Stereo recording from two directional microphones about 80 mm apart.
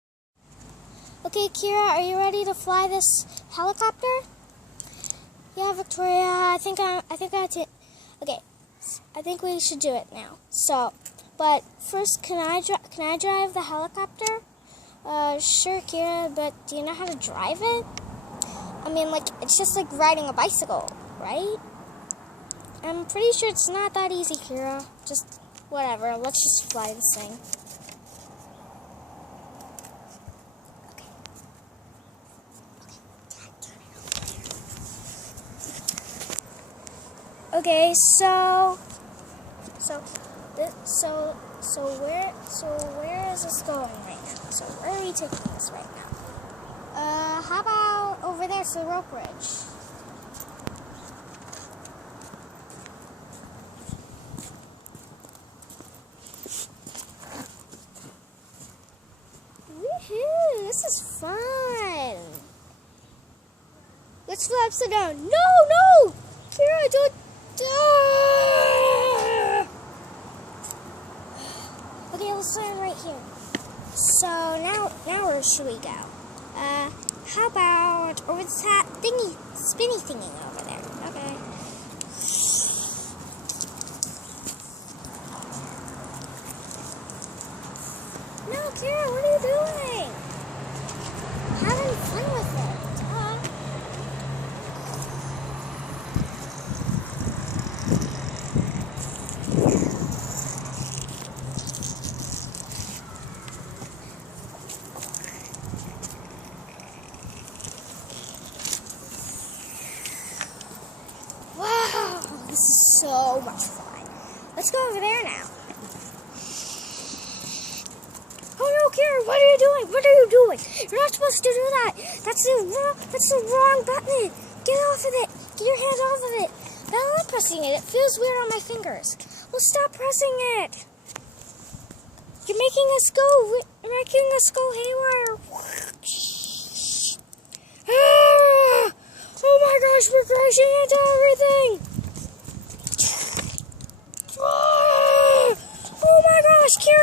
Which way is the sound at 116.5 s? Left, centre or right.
Centre.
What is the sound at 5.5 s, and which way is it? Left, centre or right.
A woman's voice, left.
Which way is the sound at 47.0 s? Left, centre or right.
Left.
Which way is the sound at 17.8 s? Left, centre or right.
Centre.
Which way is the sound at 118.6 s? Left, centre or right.
Left.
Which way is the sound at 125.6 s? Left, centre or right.
Left.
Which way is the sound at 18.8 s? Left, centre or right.
Left.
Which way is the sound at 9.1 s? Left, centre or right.
Left.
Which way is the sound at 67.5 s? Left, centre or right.
Left.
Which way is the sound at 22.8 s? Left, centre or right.
Left.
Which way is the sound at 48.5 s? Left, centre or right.
Left.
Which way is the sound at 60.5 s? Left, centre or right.
Left.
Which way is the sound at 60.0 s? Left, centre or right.
Centre.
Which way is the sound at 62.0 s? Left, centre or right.
Left.